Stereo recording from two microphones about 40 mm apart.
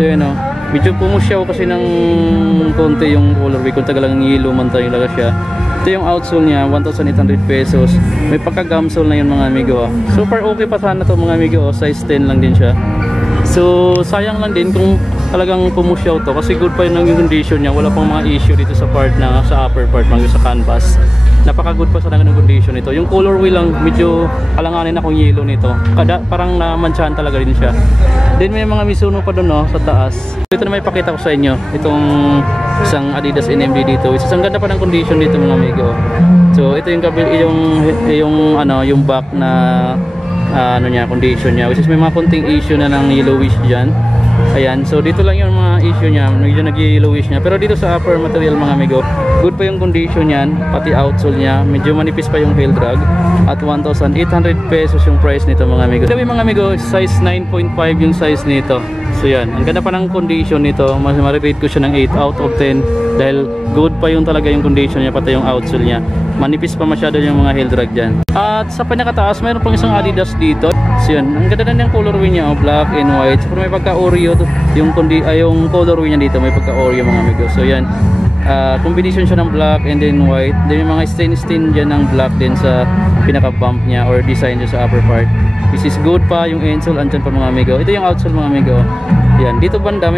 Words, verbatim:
Ayan o, medyo pumusyaw kasi ng konti yung colorway kung tagal lang iluman tayo talaga siya. Ito yung outsole niya, one thousand eight hundred pesos. May pagka-gumsole na yun mga amigo. Super okay pa sana to mga amigo, size ten lang din siya. So sayang lang din kung talagang pumusyaw to kasi good pa yun yung condition niya. Wala pang mga issue dito sa part na sa upper part mga sa canvas. Napaka good pa sa ng condition nito. Yung colorway lang medyo alanganin akong yellow nito. Kada parang namansyahan talaga din siya. Then may mga Mizuno pa doon no sa taas. Ito na may pakita ko sa inyo. Itong isang Adidas N M D dito. Which is ang ganda pa ng condition dito mga amigo. So ito yung kabil yung yung ano yung back na uh, ano niya condition niya. Which is may mga konting issue na ng yellowish diyan. Ayan, so dito lang yung mga issue niya, medyo nag-yellowish niya. Pero dito sa upper material mga amigo, good pa yung condition niyan, pati outsole niya, medyo manipis pa yung heel drag. At one thousand eight hundred pesos yung price nito mga amigo. Sabi mga amigo, size nine point five yung size nito. So yan, ang ganda pa ng condition nito, mas ma-rate ko siya ng eight out of ten. Dahil good pa yung talaga yung condition niya, pati yung outsole niya. Manipis pa masyado yung mga heel drag dyan. At sa pinakataas, mayroon pang isang Adidas dito. So yan, ang ganda na yung colorway niya, oh, black and white. So may pagka-Oreo yung, uh, yung colorway niya dito, may pagka-Oreo mga amigo. So yan, uh, combination siya ng black and then white. Then yung mga stain-stain dyan ng black din sa pinaka-bump niya or design niya sa upper part. This is good pa, yung insole andyan pa mga amigo. Ito yung outsole mga amigo. Yan, dito banda may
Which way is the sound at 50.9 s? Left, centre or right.
Centre.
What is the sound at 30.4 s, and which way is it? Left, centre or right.
Speech, centre.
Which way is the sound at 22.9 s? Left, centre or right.
Centre.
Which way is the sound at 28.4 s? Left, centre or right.
Centre.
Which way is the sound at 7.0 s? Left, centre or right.
Centre.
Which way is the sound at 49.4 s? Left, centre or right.
Centre.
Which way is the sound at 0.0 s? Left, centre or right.
Centre.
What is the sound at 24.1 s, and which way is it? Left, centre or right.
Speech, centre.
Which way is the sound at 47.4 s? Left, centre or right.
Centre.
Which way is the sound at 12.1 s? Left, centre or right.
Centre.